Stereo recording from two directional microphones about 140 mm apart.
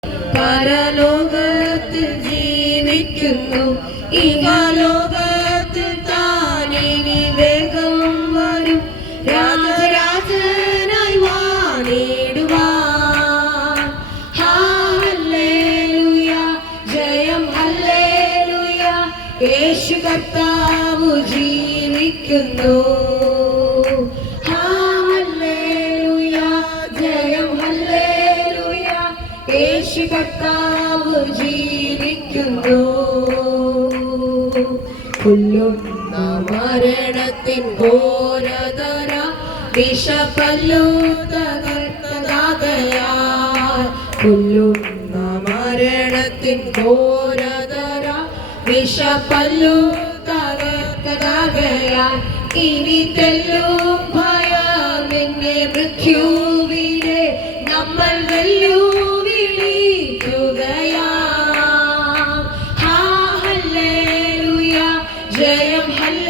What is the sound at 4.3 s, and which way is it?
Music, 25° left (ahead or behind).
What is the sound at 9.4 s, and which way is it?
Singing, 25° left (ahead or behind).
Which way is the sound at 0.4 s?
20° left (ahead or behind).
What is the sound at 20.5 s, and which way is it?
Music, 35° left (ahead or behind).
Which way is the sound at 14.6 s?
30° left (ahead or behind).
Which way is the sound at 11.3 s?
25° left (ahead or behind).